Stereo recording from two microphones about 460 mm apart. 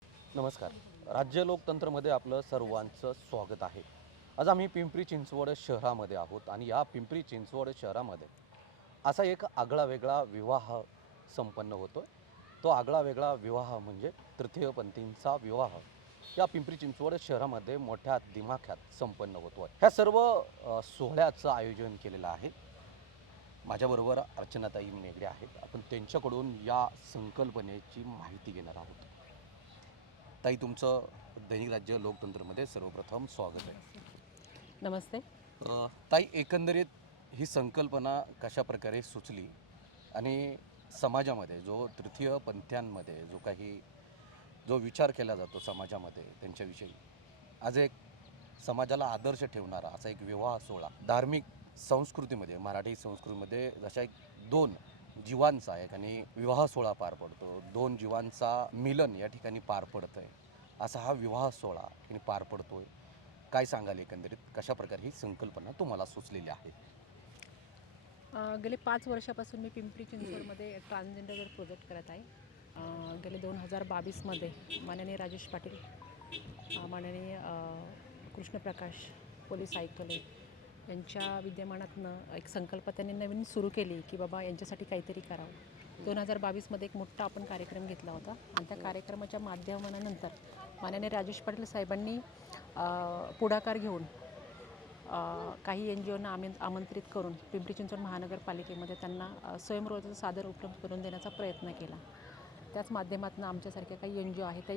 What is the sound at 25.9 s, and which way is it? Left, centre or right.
Speech, right.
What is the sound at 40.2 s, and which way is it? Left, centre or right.
A man's voice, right.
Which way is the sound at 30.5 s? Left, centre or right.
Right.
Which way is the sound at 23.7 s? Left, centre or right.
Right.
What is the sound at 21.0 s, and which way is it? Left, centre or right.
Speech, right.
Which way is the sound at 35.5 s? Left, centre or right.
Right.